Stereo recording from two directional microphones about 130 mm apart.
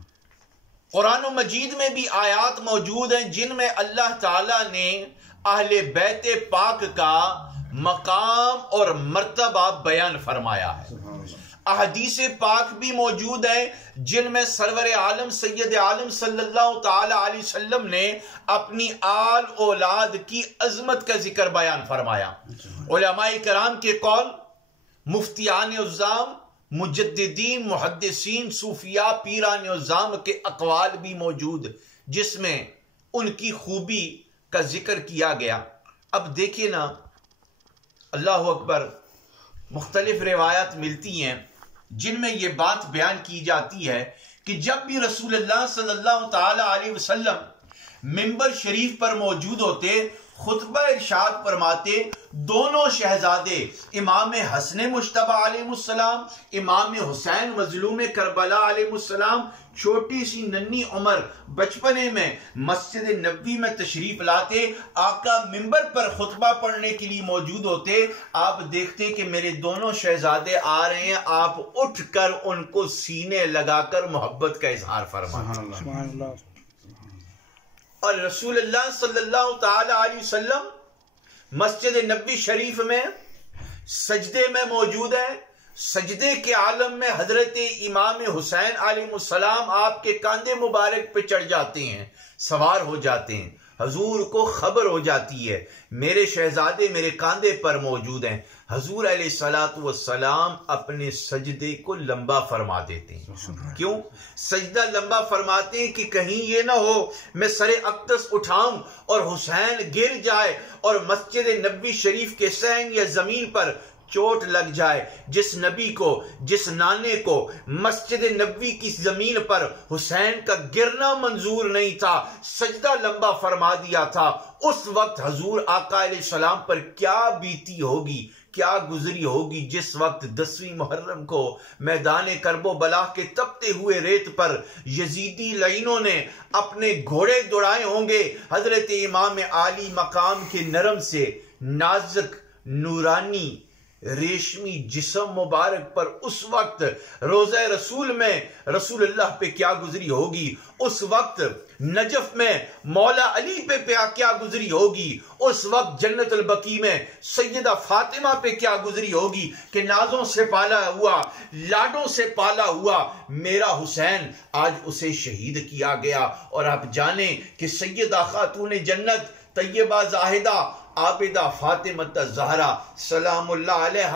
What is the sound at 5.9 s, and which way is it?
Speech, 10° right (ahead or behind).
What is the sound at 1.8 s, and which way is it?
Speech, 10° right (ahead or behind).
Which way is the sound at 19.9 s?
65° right (ahead or behind).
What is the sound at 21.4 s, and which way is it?
Speech, 75° right (ahead or behind).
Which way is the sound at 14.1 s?
10° right (ahead or behind).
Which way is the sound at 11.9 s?
75° right (ahead or behind).